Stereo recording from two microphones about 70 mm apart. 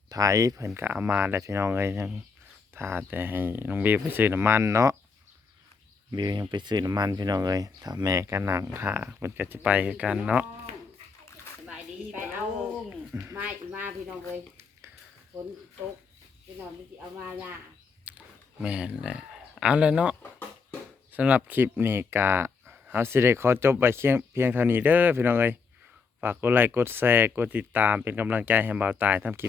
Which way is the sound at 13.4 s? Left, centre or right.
Right.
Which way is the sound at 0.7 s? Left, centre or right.
Right.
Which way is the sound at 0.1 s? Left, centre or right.
Right.